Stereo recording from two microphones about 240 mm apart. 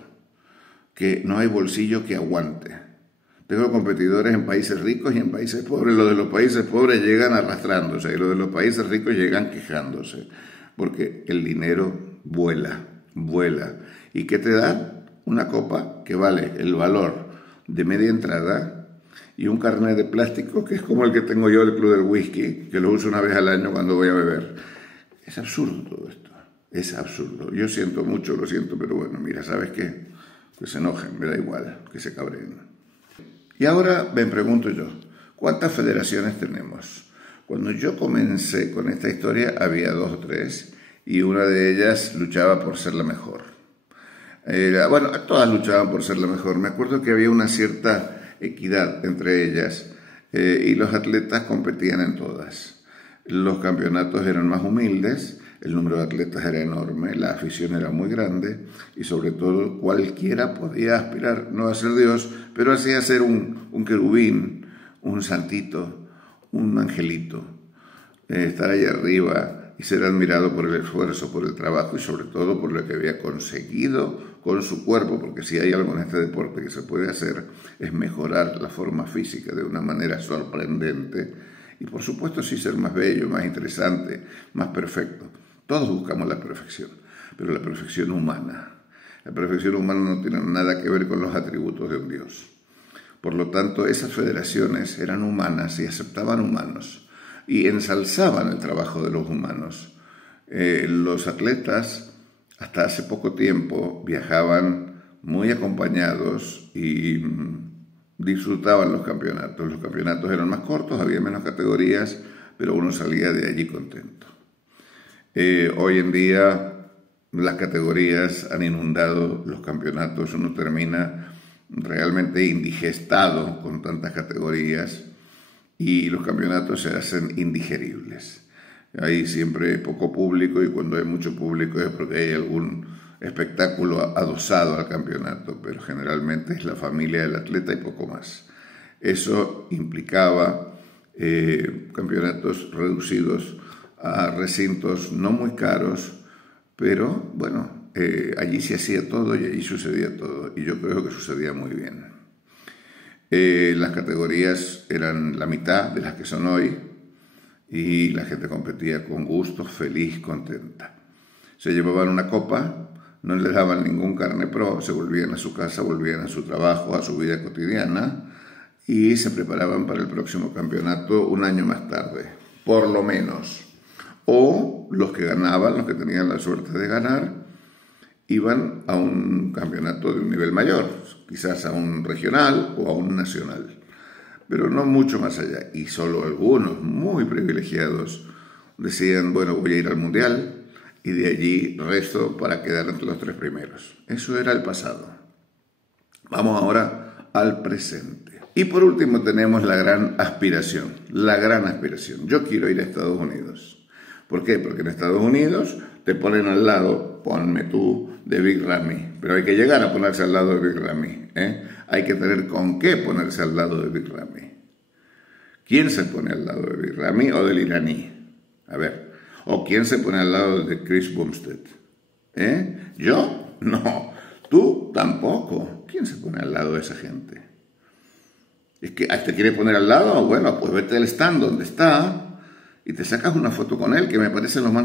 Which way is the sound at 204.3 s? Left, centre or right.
Centre.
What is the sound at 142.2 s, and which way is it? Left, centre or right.
Speech, centre.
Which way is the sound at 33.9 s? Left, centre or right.
Centre.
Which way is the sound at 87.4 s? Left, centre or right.
Centre.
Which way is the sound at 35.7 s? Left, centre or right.
Centre.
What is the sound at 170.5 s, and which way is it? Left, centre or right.
Speech, centre.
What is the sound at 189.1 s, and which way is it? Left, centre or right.
Speech, centre.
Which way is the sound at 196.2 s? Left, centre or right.
Centre.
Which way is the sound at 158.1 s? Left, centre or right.
Centre.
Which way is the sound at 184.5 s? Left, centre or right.
Centre.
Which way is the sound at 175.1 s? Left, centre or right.
Centre.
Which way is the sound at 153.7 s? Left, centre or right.
Centre.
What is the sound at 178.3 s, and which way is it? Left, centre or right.
Speech, centre.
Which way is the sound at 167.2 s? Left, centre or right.
Centre.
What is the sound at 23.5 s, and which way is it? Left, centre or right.
A man's voice, centre.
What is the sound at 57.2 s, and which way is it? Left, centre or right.
A man's voice, centre.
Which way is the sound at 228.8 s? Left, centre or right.
Centre.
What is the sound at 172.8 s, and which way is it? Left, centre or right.
Speech, centre.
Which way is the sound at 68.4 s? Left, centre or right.
Centre.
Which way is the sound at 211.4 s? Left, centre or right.
Centre.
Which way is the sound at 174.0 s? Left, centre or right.
Centre.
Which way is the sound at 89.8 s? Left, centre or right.
Centre.